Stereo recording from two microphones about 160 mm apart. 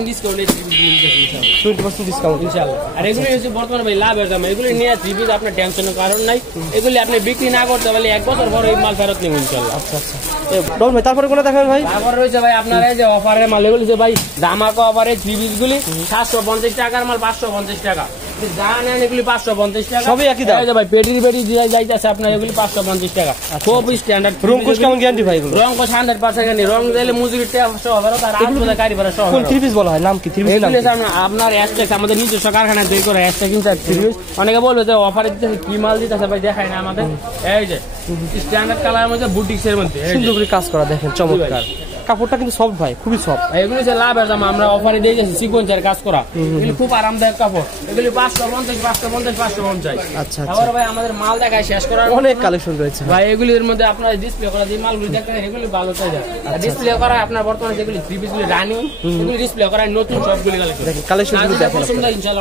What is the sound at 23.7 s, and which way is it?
Speech, 45° left (ahead or behind).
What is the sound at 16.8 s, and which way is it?
Speech, 5° right (ahead or behind).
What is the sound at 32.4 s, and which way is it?
Speech, 60° left (ahead or behind).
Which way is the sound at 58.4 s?
15° right (ahead or behind).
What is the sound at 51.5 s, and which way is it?
Speech, 80° right.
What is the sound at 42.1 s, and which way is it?
Speech, 10° right (ahead or behind).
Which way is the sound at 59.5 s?
55° right (ahead or behind).